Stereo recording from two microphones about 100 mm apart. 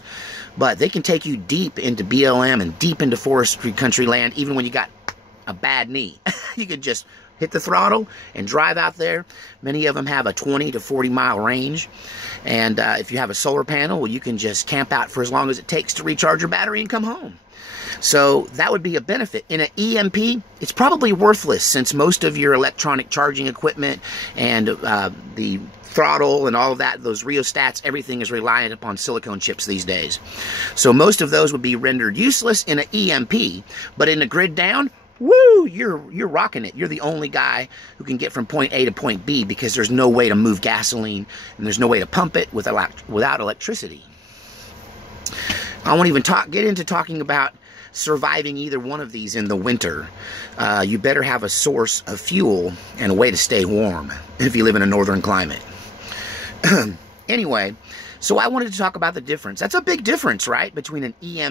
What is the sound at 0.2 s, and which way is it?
Speech, 40° right (ahead or behind).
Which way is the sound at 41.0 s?
40° right (ahead or behind).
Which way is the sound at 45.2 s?
35° right (ahead or behind).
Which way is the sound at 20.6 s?
35° right (ahead or behind).